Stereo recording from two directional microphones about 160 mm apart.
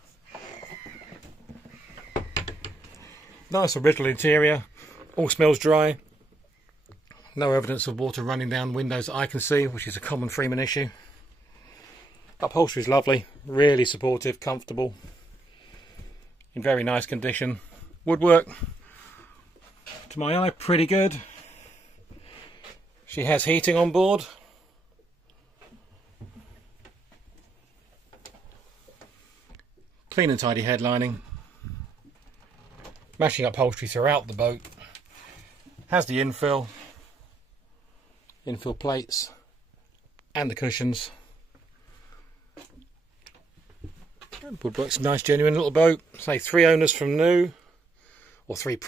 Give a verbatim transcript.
Nice original interior, all smells dry. No evidence of water running down windows that I can see, which is a common Freeman issue. Upholstery is lovely, really supportive, comfortable, in very nice condition. Woodwork, to my eye, pretty good. She has heating on board. Clean and tidy headlining. Matching upholstery throughout the boat. Has the infill, infill plates and the cushions. Woodwork's a nice genuine little boat. Say three owners from new, or three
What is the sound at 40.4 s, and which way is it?
Speech, 25° left (ahead or behind).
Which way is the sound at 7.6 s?
10° left (ahead or behind).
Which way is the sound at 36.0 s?
40° right (ahead or behind).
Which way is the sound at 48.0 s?
10° left (ahead or behind).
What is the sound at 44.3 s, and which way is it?
Speech, centre (ahead or behind).